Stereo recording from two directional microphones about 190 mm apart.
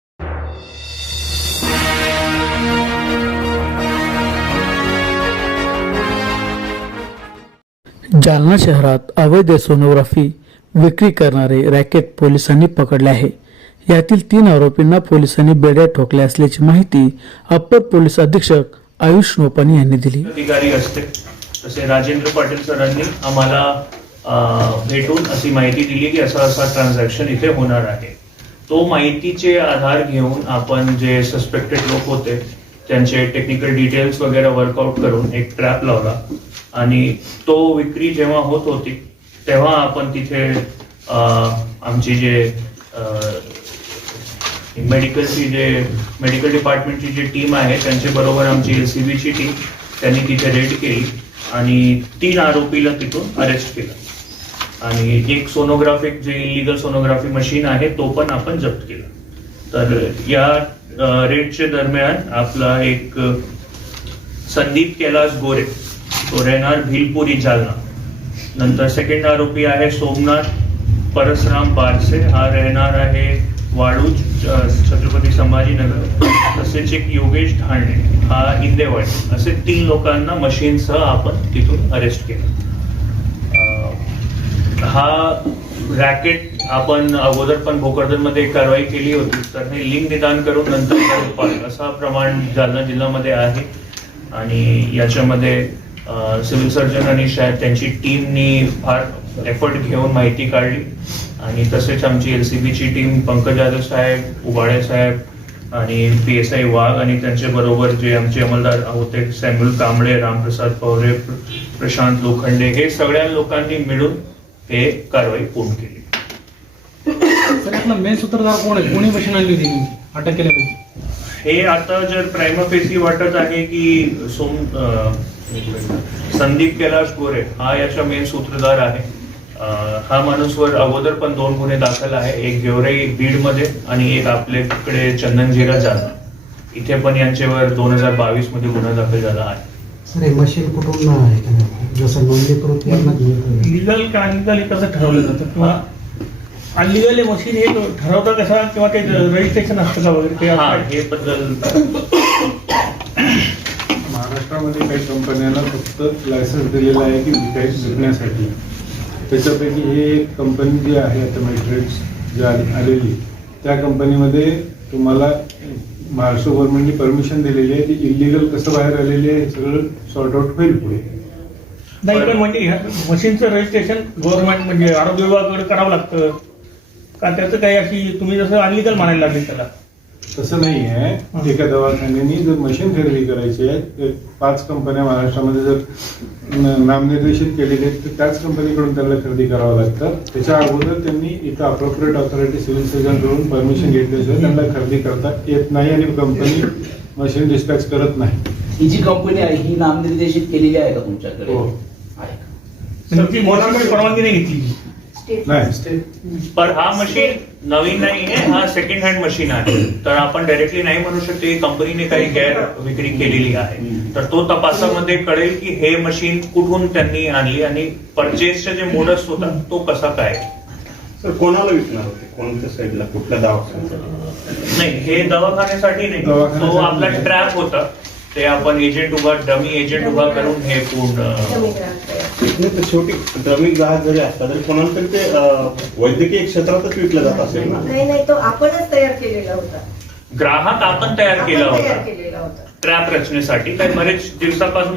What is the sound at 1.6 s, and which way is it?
Music, centre (ahead or behind).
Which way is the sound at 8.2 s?
35° right (ahead or behind).